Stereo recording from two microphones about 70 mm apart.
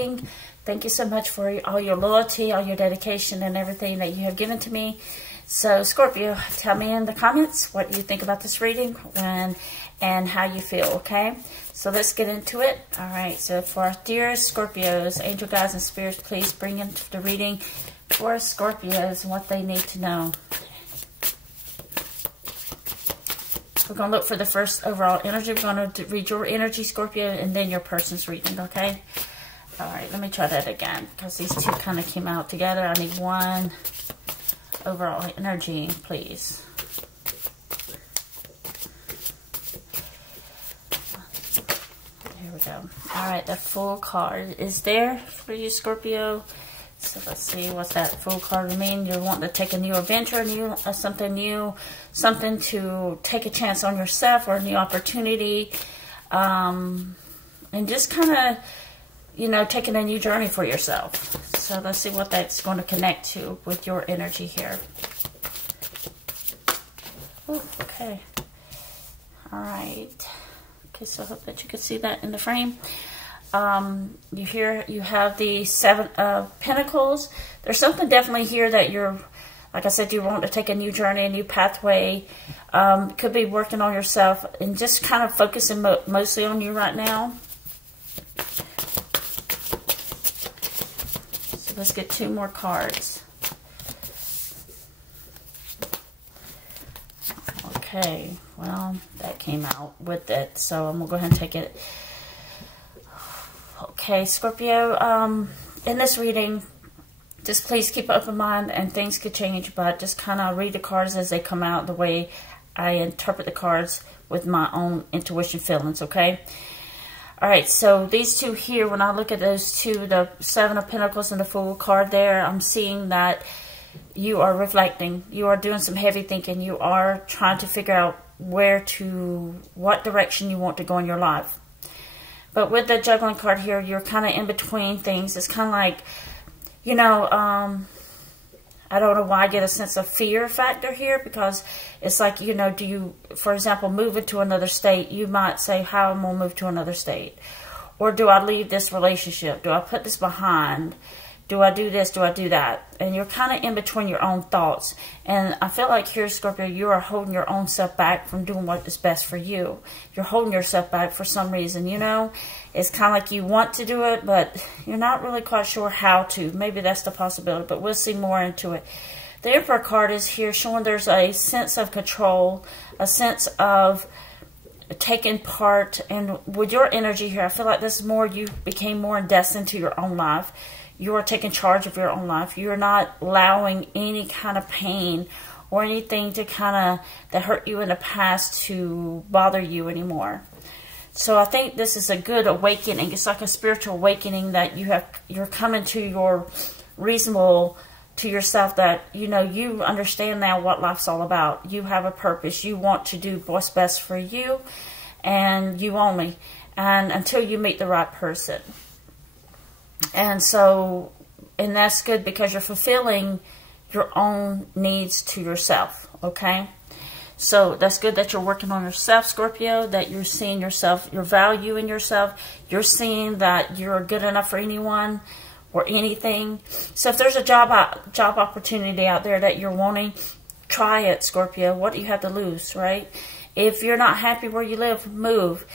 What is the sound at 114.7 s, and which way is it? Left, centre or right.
A woman's voice, right.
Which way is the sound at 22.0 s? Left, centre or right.
Centre.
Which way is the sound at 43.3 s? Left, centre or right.
Right.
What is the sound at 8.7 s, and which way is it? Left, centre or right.
Speech, right.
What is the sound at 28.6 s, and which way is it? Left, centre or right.
Speech, centre.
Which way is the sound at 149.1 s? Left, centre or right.
Right.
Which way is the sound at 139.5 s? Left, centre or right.
Right.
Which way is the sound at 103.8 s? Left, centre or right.
Right.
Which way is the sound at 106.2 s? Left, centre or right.
Left.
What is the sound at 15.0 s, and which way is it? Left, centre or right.
Speech, right.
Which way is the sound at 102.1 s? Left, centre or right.
Left.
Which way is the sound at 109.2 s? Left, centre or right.
Right.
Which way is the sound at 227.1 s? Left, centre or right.
Right.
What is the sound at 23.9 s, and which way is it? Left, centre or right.
Speech, right.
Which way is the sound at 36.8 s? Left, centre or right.
Centre.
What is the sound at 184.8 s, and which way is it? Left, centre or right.
Speech, right.